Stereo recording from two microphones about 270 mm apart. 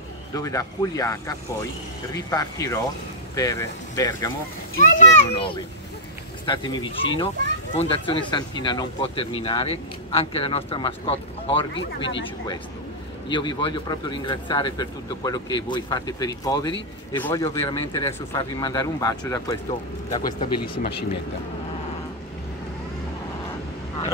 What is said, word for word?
dove da Cugliaca poi ripartirò per Bergamo il giorno nove. Statemi vicino, Fondazione Santina non può terminare, anche la nostra mascotte Orghi vi dice questo. Io vi voglio proprio ringraziare per tutto quello che voi fate per i poveri e voglio veramente adesso farvi mandare un bacio da, questo, da questa bellissima scimmietta.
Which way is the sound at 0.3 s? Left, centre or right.
Centre.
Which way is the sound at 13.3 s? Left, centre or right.
Centre.